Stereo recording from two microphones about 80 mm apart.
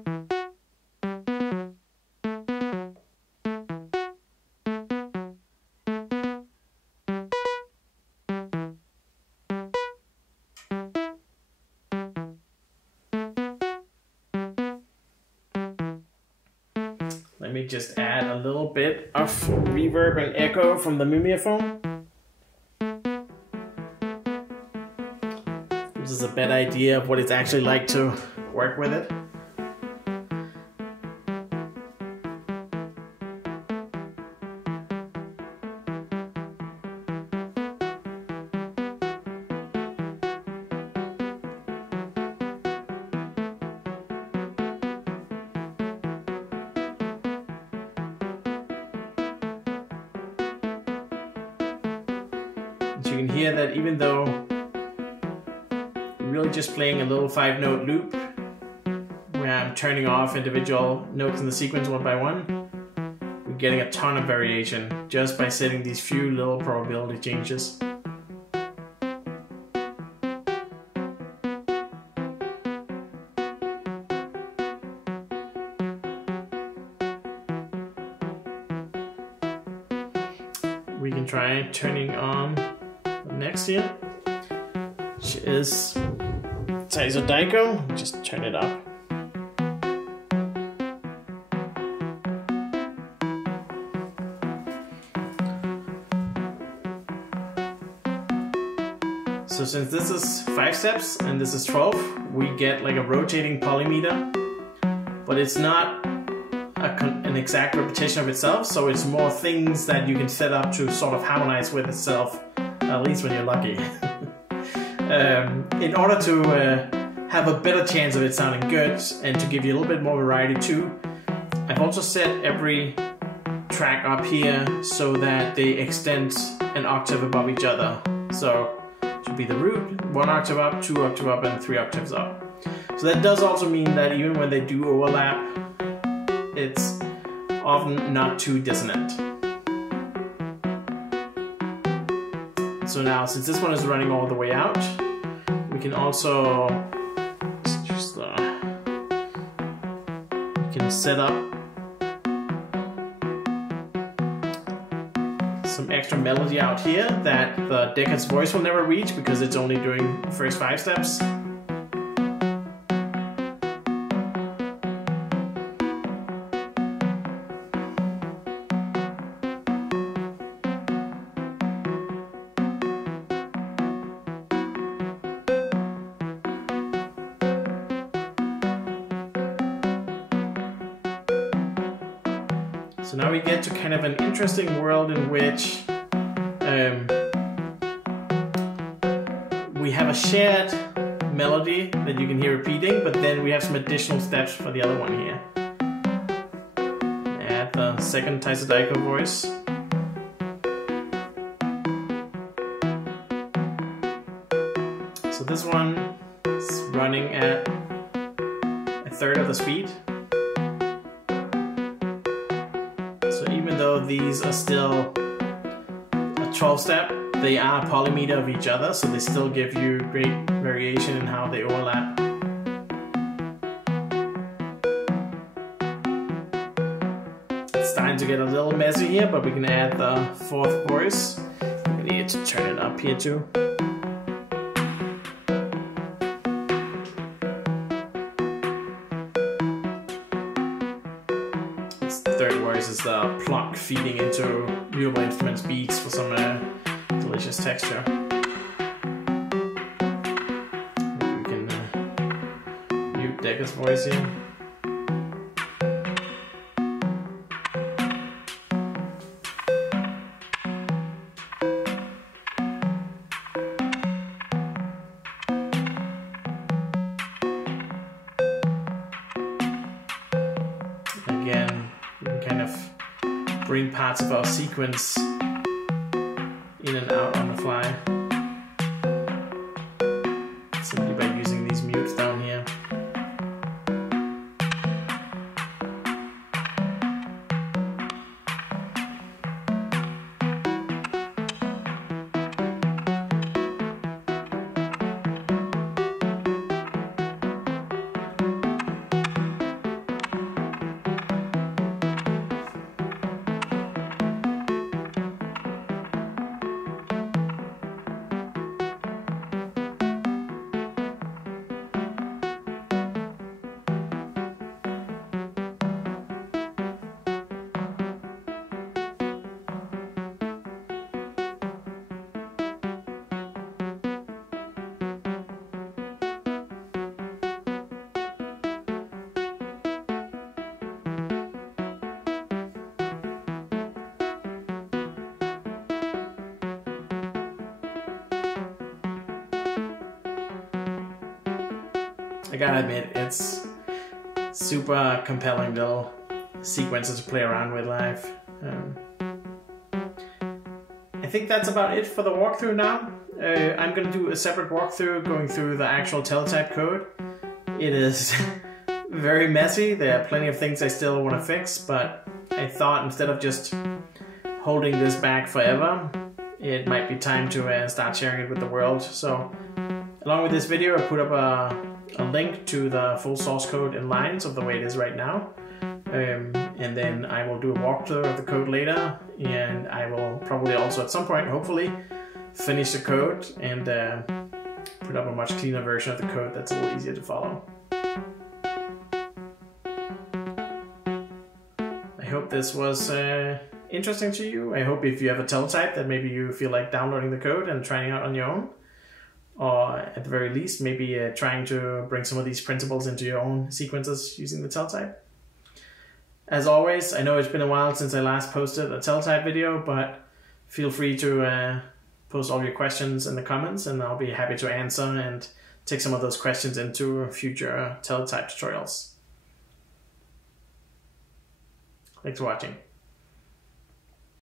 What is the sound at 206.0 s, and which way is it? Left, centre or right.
Music, centre.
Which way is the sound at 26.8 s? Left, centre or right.
Left.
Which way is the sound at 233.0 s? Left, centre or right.
Right.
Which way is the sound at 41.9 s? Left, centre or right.
Centre.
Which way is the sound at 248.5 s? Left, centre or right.
Centre.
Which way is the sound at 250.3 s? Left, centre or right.
Left.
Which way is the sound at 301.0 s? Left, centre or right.
Centre.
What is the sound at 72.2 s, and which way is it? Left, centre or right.
Music, left.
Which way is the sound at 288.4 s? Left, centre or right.
Centre.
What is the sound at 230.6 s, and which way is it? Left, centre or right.
Speech, centre.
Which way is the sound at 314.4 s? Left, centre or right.
Centre.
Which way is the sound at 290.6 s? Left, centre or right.
Centre.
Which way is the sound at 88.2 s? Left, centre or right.
Centre.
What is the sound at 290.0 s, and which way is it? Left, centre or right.
Music, left.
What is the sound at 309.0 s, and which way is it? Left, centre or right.
Music, left.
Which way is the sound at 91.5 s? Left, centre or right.
Centre.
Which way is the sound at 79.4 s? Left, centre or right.
Centre.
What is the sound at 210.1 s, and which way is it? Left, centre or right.
Music, centre.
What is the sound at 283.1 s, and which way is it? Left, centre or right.
Music, centre.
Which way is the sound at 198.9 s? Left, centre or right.
Centre.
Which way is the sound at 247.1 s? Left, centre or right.
Right.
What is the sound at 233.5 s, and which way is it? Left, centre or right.
Music, centre.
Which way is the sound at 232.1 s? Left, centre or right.
Right.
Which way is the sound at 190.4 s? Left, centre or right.
Right.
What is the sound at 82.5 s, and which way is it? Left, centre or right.
Music, centre.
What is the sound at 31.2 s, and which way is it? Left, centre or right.
Music, centre.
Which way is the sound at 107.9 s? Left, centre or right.
Right.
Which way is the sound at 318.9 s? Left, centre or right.
Centre.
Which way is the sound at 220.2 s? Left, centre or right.
Centre.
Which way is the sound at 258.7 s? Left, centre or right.
Centre.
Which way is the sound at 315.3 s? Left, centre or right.
Centre.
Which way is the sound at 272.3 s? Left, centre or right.
Left.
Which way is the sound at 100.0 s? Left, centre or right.
Centre.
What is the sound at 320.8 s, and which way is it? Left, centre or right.
Music, left.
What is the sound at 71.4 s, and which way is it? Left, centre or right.
Music, centre.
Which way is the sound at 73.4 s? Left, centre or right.
Centre.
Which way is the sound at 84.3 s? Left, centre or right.
Centre.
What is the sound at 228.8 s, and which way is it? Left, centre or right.
Speech, centre.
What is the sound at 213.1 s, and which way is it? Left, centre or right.
Music, centre.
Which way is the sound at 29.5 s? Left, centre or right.
Left.